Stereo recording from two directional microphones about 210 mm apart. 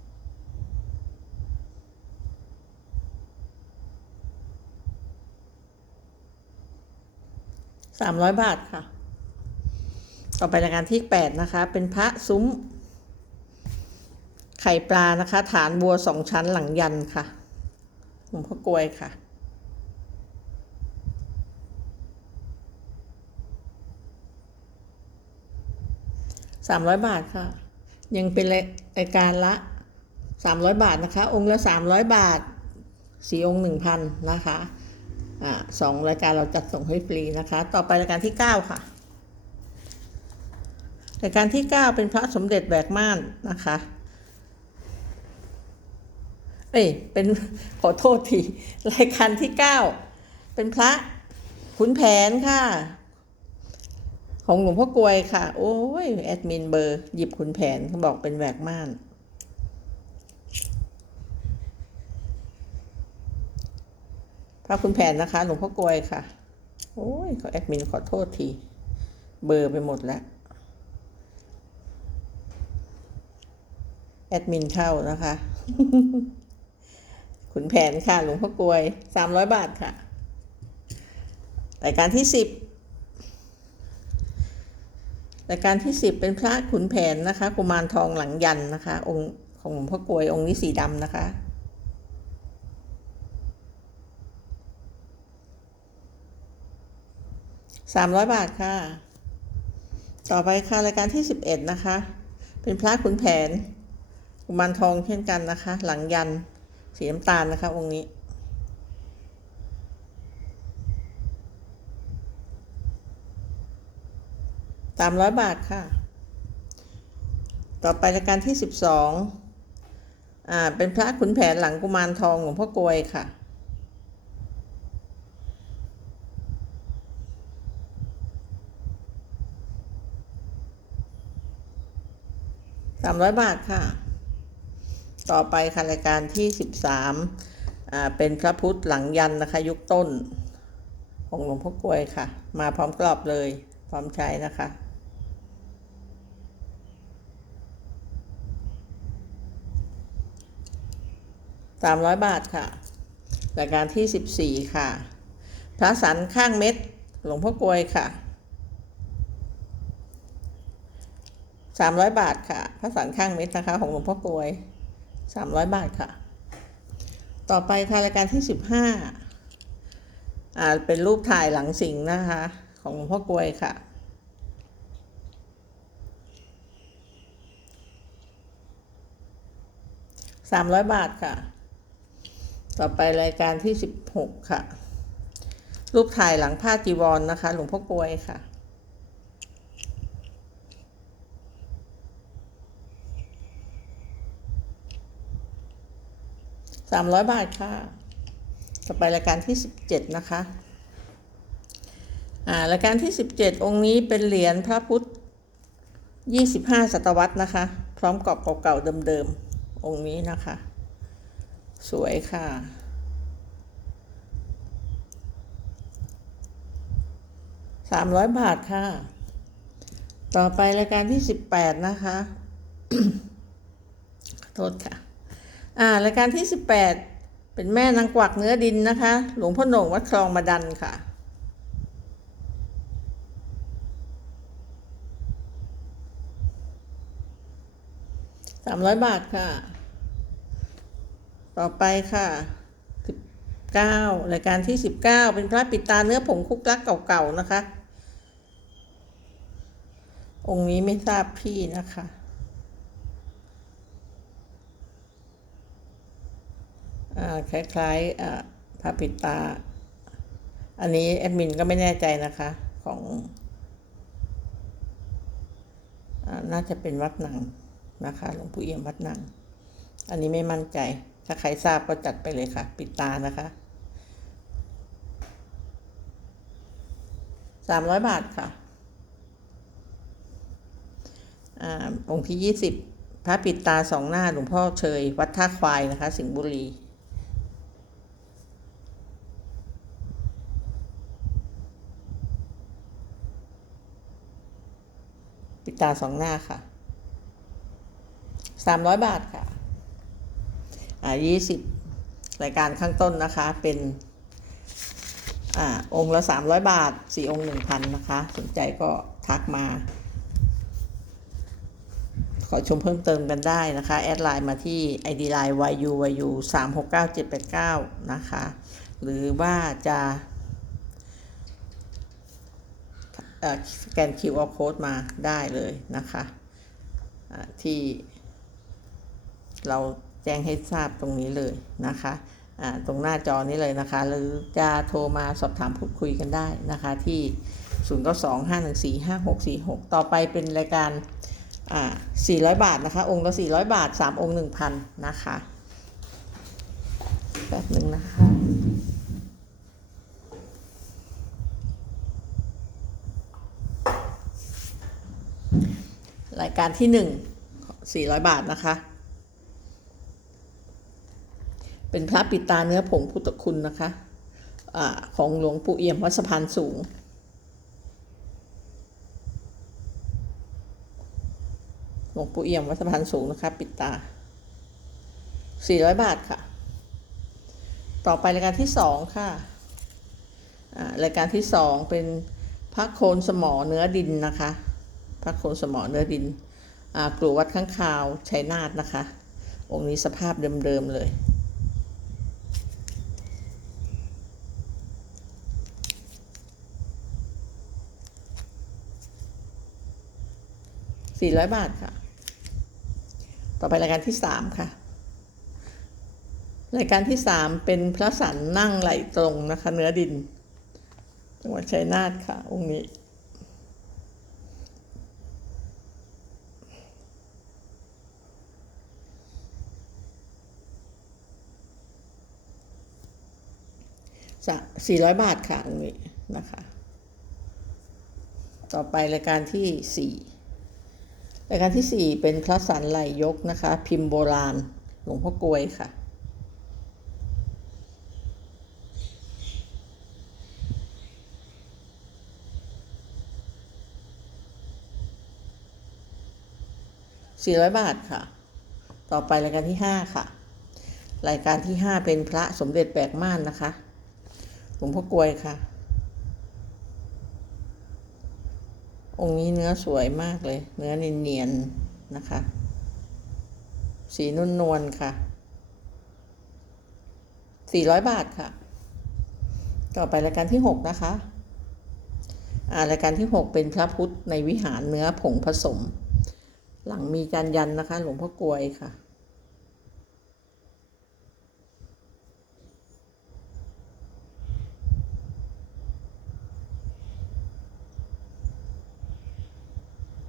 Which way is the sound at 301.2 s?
30° right (ahead or behind).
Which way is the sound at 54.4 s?
35° right (ahead or behind).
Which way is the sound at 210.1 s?
5° right (ahead or behind).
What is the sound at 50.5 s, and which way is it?
A woman's voice, 25° right (ahead or behind).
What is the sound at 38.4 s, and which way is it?
Speech, 5° right (ahead or behind).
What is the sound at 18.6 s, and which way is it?
Speech, centre (ahead or behind).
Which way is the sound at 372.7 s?
25° right (ahead or behind).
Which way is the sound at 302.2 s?
25° right (ahead or behind).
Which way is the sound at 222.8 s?
30° right (ahead or behind).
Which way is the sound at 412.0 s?
30° right (ahead or behind).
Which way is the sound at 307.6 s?
30° right (ahead or behind).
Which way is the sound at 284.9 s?
5° right (ahead or behind).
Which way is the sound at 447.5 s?
30° right (ahead or behind).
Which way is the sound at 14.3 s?
30° right (ahead or behind).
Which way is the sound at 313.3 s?
20° right (ahead or behind).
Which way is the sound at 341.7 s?
35° right (ahead or behind).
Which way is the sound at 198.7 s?
30° right (ahead or behind).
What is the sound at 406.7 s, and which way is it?
A woman's voice, 30° right (ahead or behind).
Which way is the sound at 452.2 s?
30° right (ahead or behind).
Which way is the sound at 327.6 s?
20° left (ahead or behind).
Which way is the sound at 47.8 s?
35° right (ahead or behind).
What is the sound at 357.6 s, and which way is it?
A woman's voice, 40° right (ahead or behind).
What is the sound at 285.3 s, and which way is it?
A woman's voice, 20° right (ahead or behind).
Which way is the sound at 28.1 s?
45° right (ahead or behind).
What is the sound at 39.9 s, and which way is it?
Horse, 25° right (ahead or behind).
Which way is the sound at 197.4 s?
30° right (ahead or behind).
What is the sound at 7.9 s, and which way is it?
A woman's voice, 10° right (ahead or behind).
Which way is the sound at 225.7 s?
20° right (ahead or behind).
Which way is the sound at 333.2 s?
25° right (ahead or behind).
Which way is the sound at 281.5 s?
15° right (ahead or behind).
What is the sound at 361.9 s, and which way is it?
A woman's voice, 30° right (ahead or behind).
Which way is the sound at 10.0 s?
45° right (ahead or behind).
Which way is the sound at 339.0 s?
30° right (ahead or behind).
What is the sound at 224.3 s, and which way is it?
Drip, 25° right (ahead or behind).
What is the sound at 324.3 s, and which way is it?
Speech, 10° right (ahead or behind).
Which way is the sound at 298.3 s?
25° right (ahead or behind).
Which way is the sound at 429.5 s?
35° right (ahead or behind).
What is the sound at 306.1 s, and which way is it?
Speech, 30° right (ahead or behind).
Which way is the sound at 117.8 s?
30° right (ahead or behind).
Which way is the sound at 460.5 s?
5° right (ahead or behind).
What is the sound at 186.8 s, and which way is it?
Speech, 25° right (ahead or behind).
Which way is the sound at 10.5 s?
25° right (ahead or behind).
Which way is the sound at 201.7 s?
25° right (ahead or behind).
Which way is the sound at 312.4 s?
45° right (ahead or behind).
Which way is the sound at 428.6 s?
40° left (ahead or behind).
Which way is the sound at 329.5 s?
20° right (ahead or behind).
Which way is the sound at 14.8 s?
30° right (ahead or behind).